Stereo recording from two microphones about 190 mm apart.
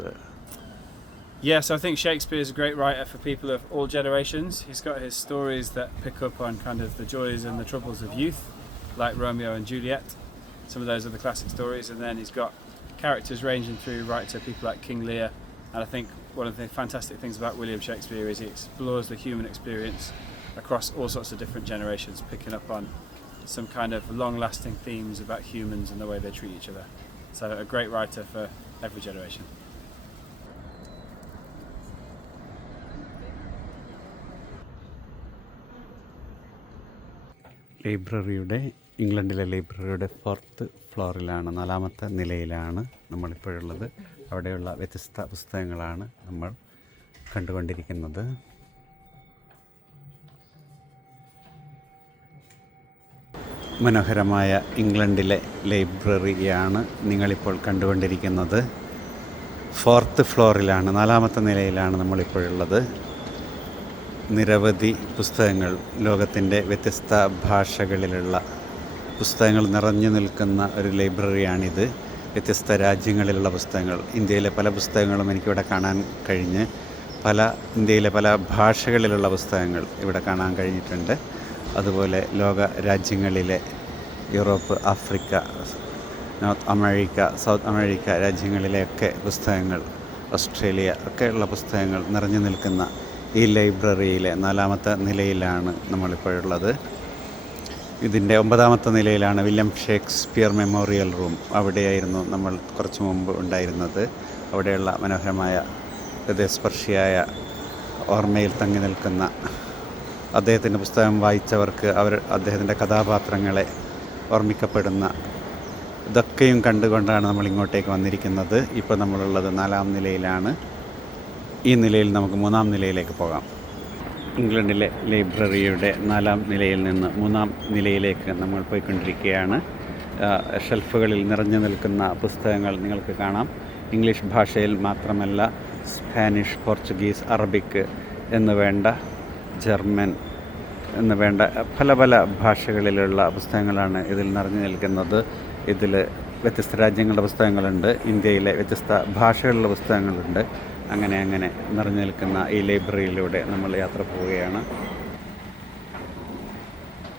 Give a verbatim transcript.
But yes, I think Shakespeare is a great writer for people of all generations. He's got his stories that pick up on kind of the joys and the troubles of youth, like Romeo and Juliet. Some of those are the classic stories, and then he's got characters ranging through right to people like King Lear. And I think one of the fantastic things about William Shakespeare is he explores the human experience across all sorts of different generations, picking up on some kind of long-lasting themes about humans and the way they treat each other. So a great writer for every generation. ലൈബ്രറിയുടെ ഇംഗ്ലണ്ടിലെ ലൈബ്രറിയുടെ fourth ഫ്ലോറിലാണ്, നാലാമത്തെ നിലയിലാണ് നമ്മളിപ്പോഴുള്ളത്. അവിടെയുള്ള വ്യത്യസ്ത പുസ്തകങ്ങളാണ് നമ്മൾ കണ്ടുകൊണ്ടിരിക്കുന്നത്. മനോഹരമായ ഇംഗ്ലണ്ടിലെ ലൈബ്രറിയാണ് നിങ്ങളിപ്പോൾ കണ്ടുകൊണ്ടിരിക്കുന്നത്. ഫോർത്ത് ഫ്ലോറിലാണ്, നാലാമത്തെ നിലയിലാണ് നമ്മളിപ്പോഴുള്ളത്. നിരവധി പുസ്തകങ്ങൾ, ലോകത്തിൻ്റെ വ്യത്യസ്ത ഭാഷകളിലുള്ള പുസ്തകങ്ങൾ നിറഞ്ഞു നിൽക്കുന്ന ഒരു ലൈബ്രറിയാണിത്. വ്യത്യസ്ത രാജ്യങ്ങളിലുള്ള പുസ്തകങ്ങൾ, ഇന്ത്യയിലെ പല പുസ്തകങ്ങളും എനിക്കിവിടെ കാണാൻ കഴിഞ്ഞ്, പല ഇന്ത്യയിലെ പല ഭാഷകളിലുള്ള പുസ്തകങ്ങൾ ഇവിടെ കാണാൻ കഴിഞ്ഞിട്ടുണ്ട്. അതുപോലെ ലോക രാജ്യങ്ങളിലെ Europe, Africa, north America, south America രാജ്യങ്ങളിലെയൊക്കെ പുസ്തകങ്ങൾ, ഓസ്ട്രേലിയ ഒക്കെയുള്ള പുസ്തകങ്ങൾ നിറഞ്ഞു നിൽക്കുന്ന ഈ ലൈബ്രറിയിലെ നാലാമത്തെ നിലയിലാണ് നമ്മളിപ്പോഴുള്ളത്. ഇതിൻ്റെ ഒമ്പതാമത്തെ നിലയിലാണ് വില്യം ഷേക്സ്പിയർ മെമ്മോറിയൽ റൂം. അവിടെയായിരുന്നു നമ്മൾ കുറച്ച് മുമ്പ് ഉണ്ടായിരുന്നത്. അവിടെയുള്ള മനോഹരമായ ഹൃദയസ്പർശിയായ ഓർമ്മയിൽ തങ്ങി നിൽക്കുന്ന അദ്ദേഹത്തിൻ്റെ പുസ്തകം വായിച്ചവർക്ക് അവർ അദ്ദേഹത്തിൻ്റെ കഥാപാത്രങ്ങളെ ഓർമ്മിക്കപ്പെടുന്ന ഇതൊക്കെയും കണ്ടുകൊണ്ടാണ് നമ്മൾ ഇങ്ങോട്ടേക്ക് വന്നിരിക്കുന്നത്. ഇപ്പോൾ നമ്മളുള്ളത് നാലാം നിലയിലാണ്. ഈ നിലയിൽ നമുക്ക് മൂന്നാം നിലയിലേക്ക് പോകാം. ഇംഗ്ലണ്ടിലെ ലൈബ്രറിയുടെ നാലാം നിലയിൽ നിന്ന് മൂന്നാം നിലയിലേക്ക് നമ്മൾ പോയിക്കൊണ്ടിരിക്കുകയാണ്. ഷെൽഫുകളിൽ നിറഞ്ഞു നിൽക്കുന്ന പുസ്തകങ്ങൾ നിങ്ങൾക്ക് കാണാം. ഇംഗ്ലീഷ് ഭാഷയിൽ മാത്രമല്ല, സ്പാനിഷ്, പോർച്ചുഗീസ്, അറബിക് എന്ന് വേണ്ട, ജർമ്മൻ എന്ന് വേണ്ട പല പല ഭാഷകളിലുള്ള പുസ്തകങ്ങളാണ് ഇതിൽ നിറഞ്ഞു നിൽക്കുന്നത്. ഇതിൽ വ്യത്യസ്ത രാജ്യങ്ങളുടെ പുസ്തകങ്ങളുണ്ട്, ഇന്ത്യയിലെ വ്യത്യസ്ത ഭാഷകളിലുള്ള പുസ്തകങ്ങളുണ്ട്. അങ്ങനെ അങ്ങനെ നിറഞ്ഞു നിൽക്കുന്ന ഈ ലൈബ്രറിയിലൂടെ നമ്മൾ യാത്ര പോവുകയാണ്.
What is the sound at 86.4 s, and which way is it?
Speech, 5° left (ahead or behind).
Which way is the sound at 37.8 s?
Centre (ahead or behind).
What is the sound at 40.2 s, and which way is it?
Speech, 25° left (ahead or behind).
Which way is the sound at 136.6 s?
5° right (ahead or behind).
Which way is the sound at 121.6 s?
5° left (ahead or behind).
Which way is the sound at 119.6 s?
10° right (ahead or behind).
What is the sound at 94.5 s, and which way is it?
Speech, centre (ahead or behind).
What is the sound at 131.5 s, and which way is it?
A man's voice, 15° left (ahead or behind).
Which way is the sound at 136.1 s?
10° left (ahead or behind).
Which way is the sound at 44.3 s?
15° left (ahead or behind).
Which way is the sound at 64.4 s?
5° left (ahead or behind).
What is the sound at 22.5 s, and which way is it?
Speech, centre (ahead or behind).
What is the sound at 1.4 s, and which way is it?
Speech, centre (ahead or behind).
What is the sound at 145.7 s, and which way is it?
Speech, 15° left (ahead or behind).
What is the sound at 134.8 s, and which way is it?
Speech, 5° right (ahead or behind).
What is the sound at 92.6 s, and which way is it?
A man's voice, 20° left (ahead or behind).